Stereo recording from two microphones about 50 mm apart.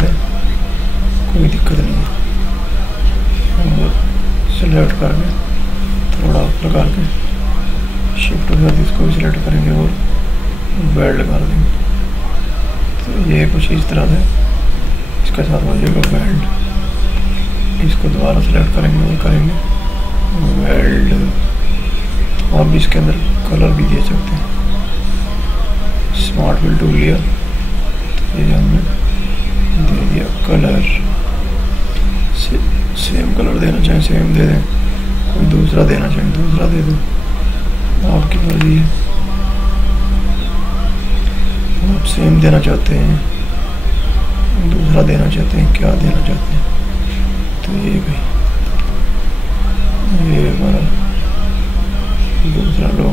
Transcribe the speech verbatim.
कोई दिक्कत नहीं है। और सिलेक्ट करके थोड़ा लगा के शिफ्ट के साथ इसको भी सिलेक्ट करेंगे और बेल्ट कर देंगे। तो ये कुछ इस तरह से इसके साथ हो जाएगा बेल्ट। इसको दोबारा सिलेक्ट करेंगे और करेंगे बेल्ट। आप भी इसके अंदर कलर भी दे सकते हैं। स्मार्ट फिल टूल लिया, ये हमने दे दिया कलर। से, सेम कलर देना चाहें सेम दे दें, कोई दूसरा देना चाहें दूसरा दे दें, आपकी मर्जी है। आप सेम देना चाहते हैं, दूसरा देना चाहते हैं, क्या देना चाहते हैं। तो ये भाई ये हमारा दूसरा लोग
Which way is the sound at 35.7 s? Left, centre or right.
Centre.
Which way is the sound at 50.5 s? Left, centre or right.
Left.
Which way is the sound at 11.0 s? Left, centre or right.
Centre.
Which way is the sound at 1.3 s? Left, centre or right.
Left.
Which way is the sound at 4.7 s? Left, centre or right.
Centre.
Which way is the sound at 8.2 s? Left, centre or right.
Centre.